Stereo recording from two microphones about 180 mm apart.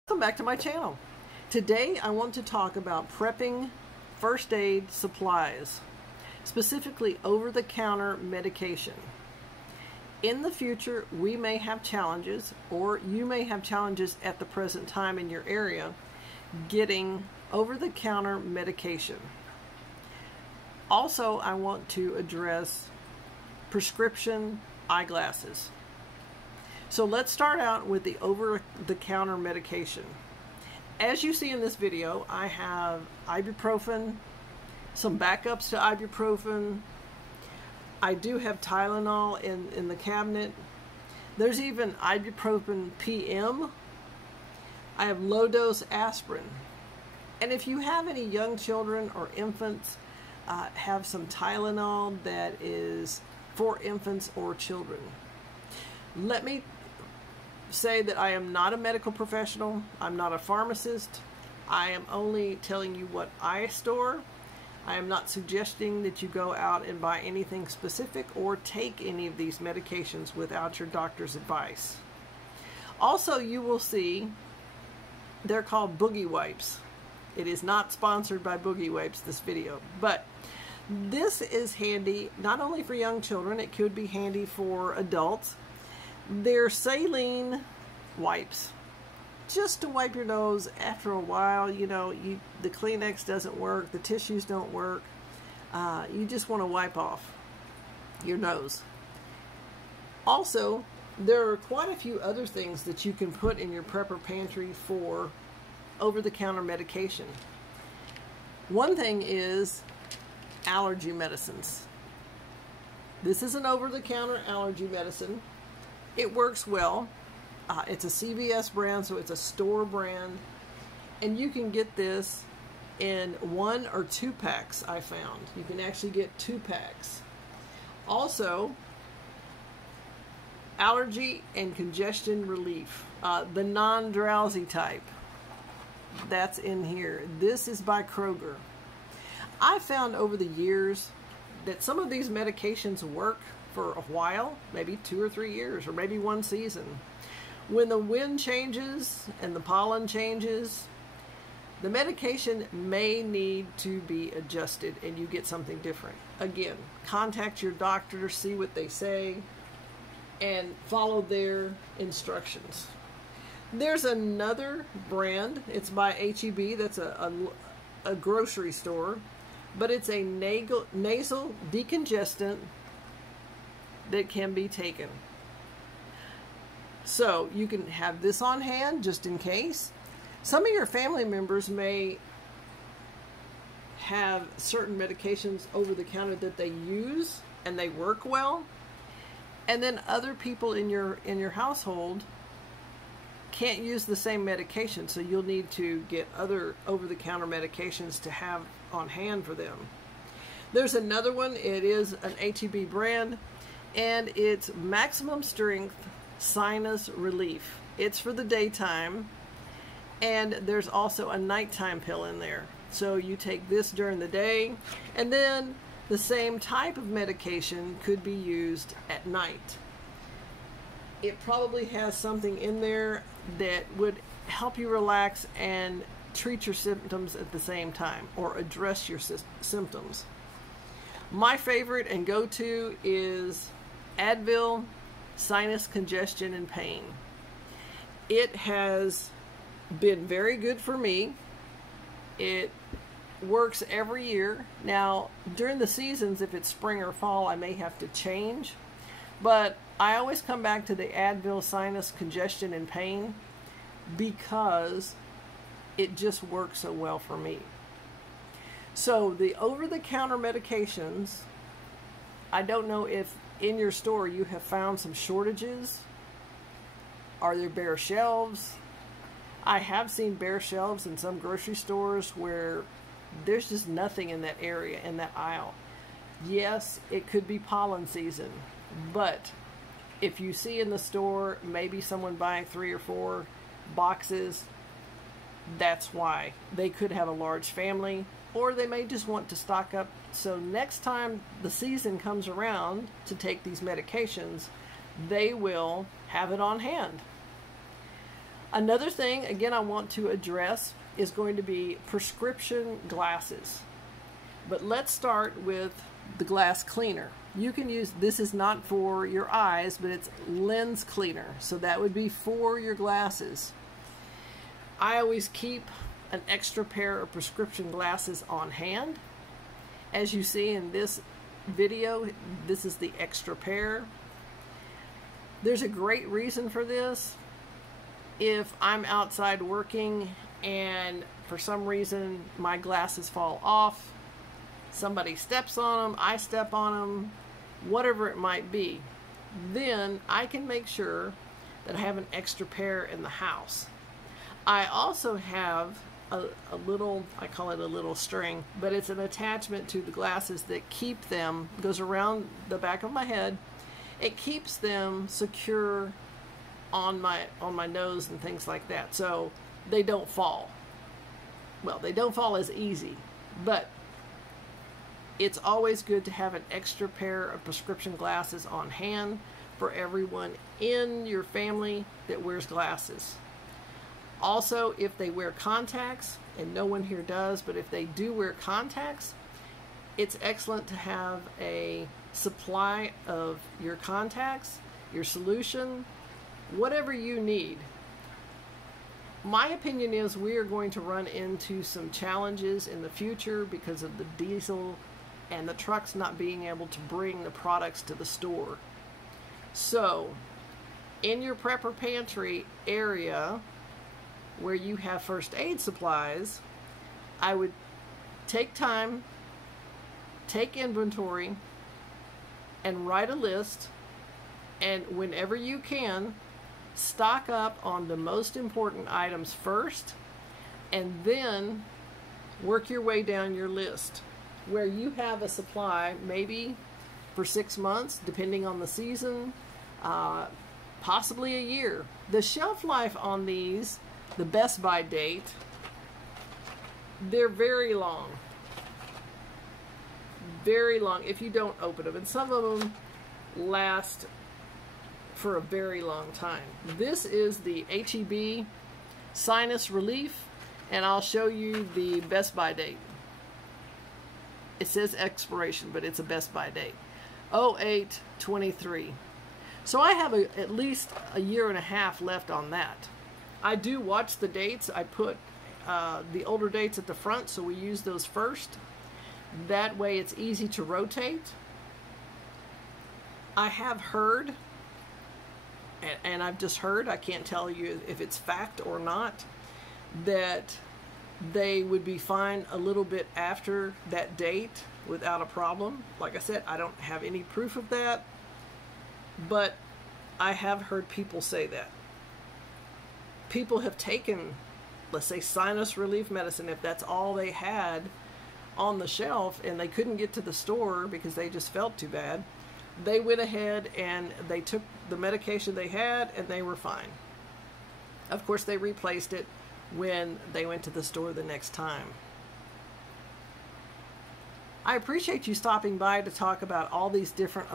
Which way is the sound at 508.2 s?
10° right (ahead or behind).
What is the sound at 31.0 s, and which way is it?
Speech, 10° right (ahead or behind).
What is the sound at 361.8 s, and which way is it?
Speech, 15° right (ahead or behind).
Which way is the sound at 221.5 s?
30° right (ahead or behind).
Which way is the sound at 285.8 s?
5° right (ahead or behind).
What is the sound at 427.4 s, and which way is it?
Speech, 15° right (ahead or behind).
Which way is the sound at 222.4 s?
5° right (ahead or behind).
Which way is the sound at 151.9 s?
10° right (ahead or behind).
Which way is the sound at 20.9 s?
5° right (ahead or behind).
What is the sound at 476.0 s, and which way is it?
Speech, 10° right (ahead or behind).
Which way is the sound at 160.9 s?
40° right (ahead or behind).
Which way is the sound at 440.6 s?
10° right (ahead or behind).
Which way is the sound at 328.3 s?
10° right (ahead or behind).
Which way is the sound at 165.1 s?
10° right (ahead or behind).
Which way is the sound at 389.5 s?
10° right (ahead or behind).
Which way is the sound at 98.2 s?
15° right (ahead or behind).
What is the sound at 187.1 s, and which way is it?
Speech, 5° right (ahead or behind).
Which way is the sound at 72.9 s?
5° right (ahead or behind).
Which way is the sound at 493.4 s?
5° right (ahead or behind).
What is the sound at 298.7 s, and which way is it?
Speech, 10° right (ahead or behind).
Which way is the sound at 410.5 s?
5° right (ahead or behind).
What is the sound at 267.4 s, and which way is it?
Speech, 15° right (ahead or behind).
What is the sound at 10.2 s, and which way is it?
Speech, 10° right (ahead or behind).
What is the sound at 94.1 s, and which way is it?
Speech, 15° right (ahead or behind).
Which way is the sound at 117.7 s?
15° right (ahead or behind).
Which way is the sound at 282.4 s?
5° right (ahead or behind).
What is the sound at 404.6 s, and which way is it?
Speech, 5° right (ahead or behind).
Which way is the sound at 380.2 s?
10° right (ahead or behind).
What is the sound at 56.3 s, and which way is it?
Speech, 15° right (ahead or behind).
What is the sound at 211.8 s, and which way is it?
Speech, 5° right (ahead or behind).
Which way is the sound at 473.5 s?
20° right (ahead or behind).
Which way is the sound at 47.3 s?
15° right (ahead or behind).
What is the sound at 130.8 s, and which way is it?
Speech, 5° right (ahead or behind).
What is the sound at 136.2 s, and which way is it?
Speech, 15° right (ahead or behind).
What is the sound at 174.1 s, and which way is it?
Speech, 5° right (ahead or behind).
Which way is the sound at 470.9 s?
5° right (ahead or behind).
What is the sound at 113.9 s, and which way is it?
Speech, 25° right (ahead or behind).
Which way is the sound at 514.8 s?
5° right (ahead or behind).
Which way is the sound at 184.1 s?
40° right (ahead or behind).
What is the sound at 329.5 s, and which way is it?
A woman's voice, 10° right (ahead or behind).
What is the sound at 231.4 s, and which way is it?
Speech, 5° right (ahead or behind).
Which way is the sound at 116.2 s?
15° right (ahead or behind).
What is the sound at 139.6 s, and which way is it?
Speech, 20° right (ahead or behind).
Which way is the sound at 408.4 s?
10° right (ahead or behind).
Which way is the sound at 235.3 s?
10° right (ahead or behind).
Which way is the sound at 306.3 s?
15° right (ahead or behind).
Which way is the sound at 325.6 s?
15° right (ahead or behind).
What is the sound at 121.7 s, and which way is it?
Speech, 15° right (ahead or behind).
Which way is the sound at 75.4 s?
10° right (ahead or behind).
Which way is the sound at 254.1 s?
15° right (ahead or behind).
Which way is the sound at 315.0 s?
Centre (ahead or behind).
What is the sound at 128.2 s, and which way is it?
Speech, 25° right (ahead or behind).